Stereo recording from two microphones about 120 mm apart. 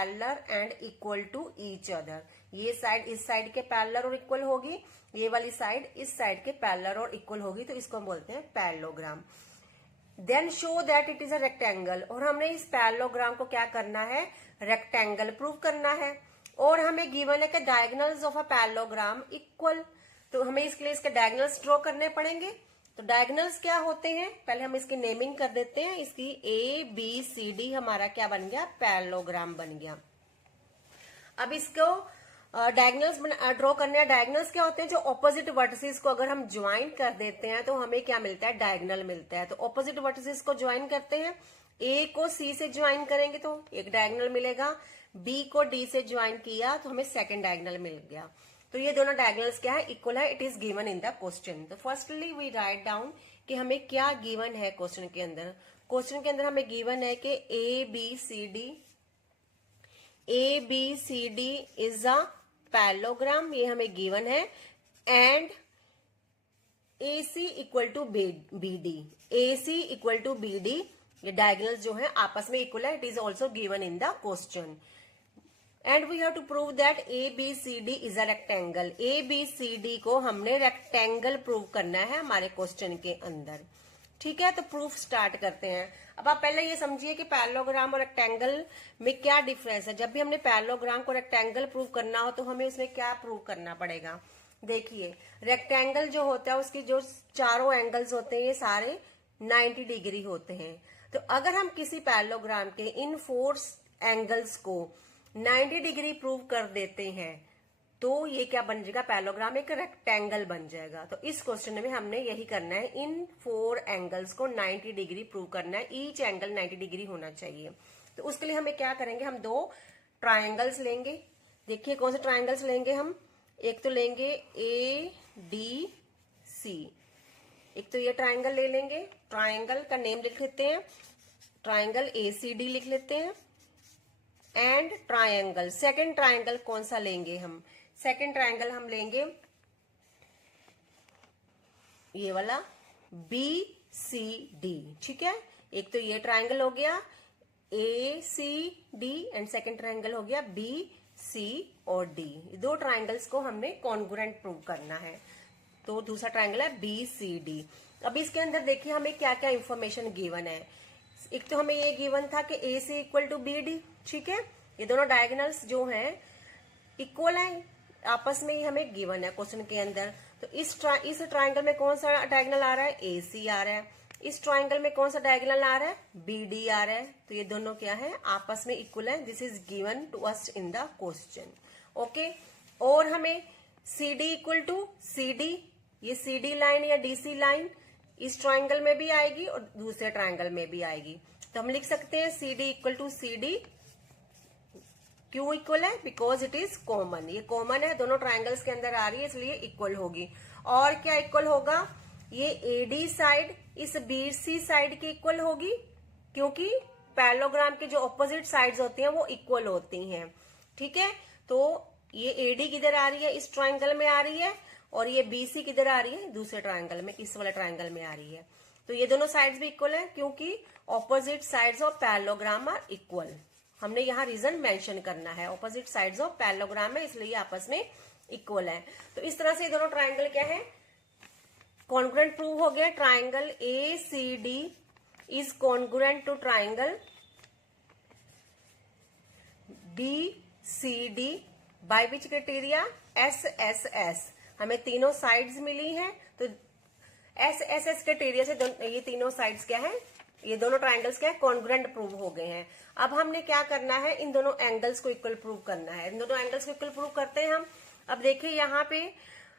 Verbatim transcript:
Parallel and equal to each other. ये side इस side के पैरेलल और इक्वल होगी, ये वाली साइड इस साइड के पैरेलल और इक्वल होगी, तो इसको हम बोलते हैं parallelogram. Then show that it is a rectangle, और हमने इस पैरेललोग्राम को क्या करना है, रेक्टेंगल प्रूव करना है। और हमें गिवन है कि diagonals of a parallelogram equal, तो हमें इसके लिए इसके डायगोनल्स ड्रॉ करने पड़ेंगे। तो डायगोनल्स क्या होते हैं, पहले हम इसकी नेमिंग कर देते हैं। इसकी ए बी सी डी हमारा क्या बन गया, पैरेललोग्राम बन गया। अब इसको डायगोनल्स ड्रॉ करने हैं। डायगोनल्स क्या होते हैं, जो ऑपोजिट वर्टिसेस को अगर हम ज्वाइन कर देते हैं तो हमें क्या मिलता है, डायगोनल मिलता है। तो ऑपोजिट वर्टिसेस को ज्वाइन करते हैं, ए को सी से ज्वाइन करेंगे तो एक डायगोनल मिलेगा, बी को डी से ज्वाइन किया तो हमें सेकंड डायगोनल मिल गया। तो ये दोनों डायगोनल्स क्या है, इक्वल है। It is given in the question. तो फर्स्टली वी राइट डाउन कि हमें क्या गिवन है क्वेश्चन के अंदर। क्वेश्चन के अंदर हमें गिवन है कि A B C D A B C D is a parallelogram, ये हमें गिवन है। And A C equal to be D, A C equal to be D, ये डायगोनल्स जो है आपस में इक्वल है। It is also given in the question. And we have to prove that A B C D is a rectangle. A B C D को हमने rectangle prove करना है हमारे क्वेश्चन के अंदर। ठीक है, तो प्रूफ स्टार्ट करते हैं। अब आप पहले ये समझिए कि पैरेललोग्राम और रेक्टेंगल में क्या डिफरेंस है। जब भी हमने पैरेललोग्राम को रेक्टेंगल प्रूव करना हो तो हमें उसमें क्या प्रूव करना पड़ेगा। देखिए, रेक्टेंगल जो होता है उसके जो चारों एंगल्स होते हैं ये सारे नाइन्टी डिग्री होते हैं। तो अगर हम किसी पैरेललोग्राम के इन फोर एंगल्स को नाइन्टी डिग्री प्रूव कर देते हैं तो ये क्या बन जाएगा, पैरेललोग्राम एक रेक्टेंगल बन जाएगा। तो इस क्वेश्चन में हमने यही करना है, इन फोर एंगल्स को नाइन्टी डिग्री प्रूव करना है। ईच एंगल नाइन्टी डिग्री होना चाहिए। तो उसके लिए हमें क्या करेंगे, हम दो ट्रायंगल्स लेंगे। देखिए कौन से ट्रायंगल्स लेंगे हम, एक तो लेंगे ए डी सी, एक तो ये ट्रायंगल ले लेंगे। ट्रायंगल का नेम लिख लेते हैं, ट्रायंगल ए सी डी लिख लेते हैं। एंड ट्रायंगल, सेकंड ट्रायंगल कौन सा लेंगे हम, सेकंड ट्रायंगल हम लेंगे ये वाला बी सी डी। ठीक है, एक तो ये ट्रायंगल हो गया ए C D and second triangle हो गया बी सी और डी। दो ट्रायंगल्स को हमने कॉन्ग्रुएंट प्रूव करना है। तो दूसरा ट्रायंगल है बी सी डी। अब इसके अंदर देखिए हमें क्या क्या इंफॉर्मेशन गिवन है। एक तो हमें ये गिवन था कि ए सी इक्वल टू बी डी। ठीक है, ये दोनों डायगोनल्स जो हैं इक्वल हैं, आपस में ही हमें गिवन है क्वेश्चन के अंदर। तो इस ट्रा, इस ट्रायंगल में कौन सा डायगोनल आ रहा है, ए सी आ रहा है। इस ट्रायंगल में कौन सा डायगोनल आ रहा है, बी डी आ रहा है। तो ये दोनों क्या है, आपस में इक्वल है। This is given to us in the question. Okay, और हमें C D equal to C D, ये सी डी लाइन या डी सी लाइन इस ट्रायंगल में भी आएगी और दूसरे ट्रायंगल में भी आएगी। तो हम लिख सकते हैं C D equal to C D. क्यों इक्वल है, बिकॉज इट इज कॉमन, ये कॉमन है, दोनों ट्रायंगल्स के अंदर आ रही है इसलिए इक्वल होगी। और क्या इक्वल होगा, ये एडी साइड इस बीसी साइड की इक्वल होगी, क्योंकि पैरेललोग्राम के जो ऑपोजिट साइड्स होती हैं वो इक्वल होती हैं। ठीक है, तो ये एडी किधर आ रही है, इस ट्रायंगल में आ रही है, और ये बीसी किधर आ रही है, दूसरे ट्रायंगल में, इस वाले ट्रायंगल में आ रही है। तो ये दोनों साइड्स भी इक्वल है क्योंकि opposite sides of parallelogram are equal. हमने यहाँ रीजन मेंशन करना है, ऑपोजिट साइड्स ऑफ पैरेललोग्राम है इसलिए आपस में इक्वल है। तो इस तरह से दोनों ट्रायंगल क्या है, कॉन्ग्रुएंट प्रूव हो गया। Triangle A C D is congruent to triangle B C D by which criteria, S S S. हमें तीनों साइड्स मिली हैं तो एस एस एस क्राइटेरिया से ये तीनों साइड्स क्या है, ये दोनों ट्रायंगल्स क्या है, कॉन्ग्रुएंट प्रूव हो गए हैं। अब हमने क्या करना है, इन दोनों एंगल्स को इक्वल प्रूव करना है। इन दोनों एंगल्स को इक्वल प्रूव करते हैं हम। अब देखिए यहाँ पे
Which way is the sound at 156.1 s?
35° left (ahead or behind).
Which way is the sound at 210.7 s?
35° left (ahead or behind).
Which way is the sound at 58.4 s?
15° left (ahead or behind).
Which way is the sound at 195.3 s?
25° left (ahead or behind).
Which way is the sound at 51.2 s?
5° left (ahead or behind).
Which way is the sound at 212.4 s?
35° left (ahead or behind).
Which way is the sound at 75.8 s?
35° left (ahead or behind).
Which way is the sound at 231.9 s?
25° left (ahead or behind).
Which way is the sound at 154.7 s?
25° left (ahead or behind).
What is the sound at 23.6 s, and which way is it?
A woman's voice, 25° left (ahead or behind).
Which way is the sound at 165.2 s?
20° left (ahead or behind).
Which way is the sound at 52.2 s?
30° left (ahead or behind).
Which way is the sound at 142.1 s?
35° left (ahead or behind).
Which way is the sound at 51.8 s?
20° left (ahead or behind).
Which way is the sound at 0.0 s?
25° left (ahead or behind).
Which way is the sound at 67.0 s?
35° left (ahead or behind).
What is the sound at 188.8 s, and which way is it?
Speech, 25° left (ahead or behind).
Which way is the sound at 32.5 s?
35° left (ahead or behind).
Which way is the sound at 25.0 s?
30° left (ahead or behind).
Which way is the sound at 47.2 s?
40° left (ahead or behind).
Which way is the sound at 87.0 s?
30° left (ahead or behind).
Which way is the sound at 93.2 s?
10° left (ahead or behind).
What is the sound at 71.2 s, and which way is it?
A woman's voice, 35° left (ahead or behind).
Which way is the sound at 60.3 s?
55° left (ahead or behind).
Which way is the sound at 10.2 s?
20° left (ahead or behind).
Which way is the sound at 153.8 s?
5° left (ahead or behind).